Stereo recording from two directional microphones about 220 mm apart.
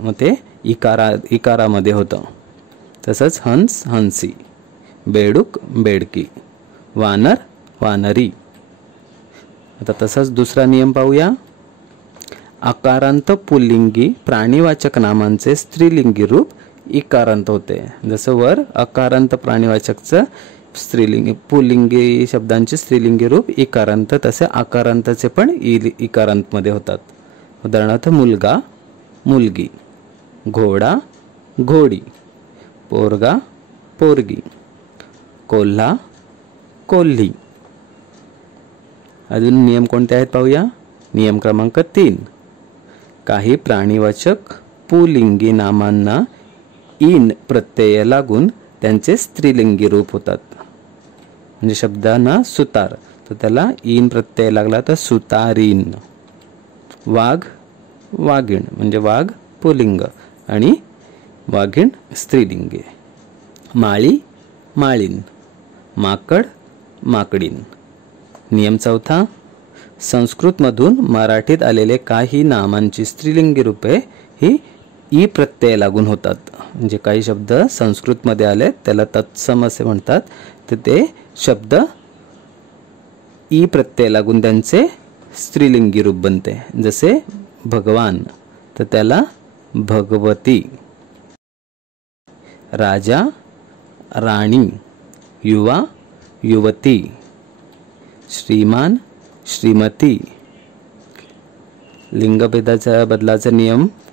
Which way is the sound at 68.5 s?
50° right (ahead or behind).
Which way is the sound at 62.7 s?
45° right (ahead or behind).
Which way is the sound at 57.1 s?
50° right (ahead or behind).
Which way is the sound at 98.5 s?
50° right (ahead or behind).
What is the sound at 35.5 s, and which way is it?
A man's voice, 50° right (ahead or behind).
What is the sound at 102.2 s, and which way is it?
Speech, 50° right (ahead or behind).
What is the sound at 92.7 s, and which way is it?
Speech, 50° right (ahead or behind).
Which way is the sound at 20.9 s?
50° right (ahead or behind).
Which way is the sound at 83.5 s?
50° right (ahead or behind).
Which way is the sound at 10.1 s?
50° right (ahead or behind).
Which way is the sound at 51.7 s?
50° right (ahead or behind).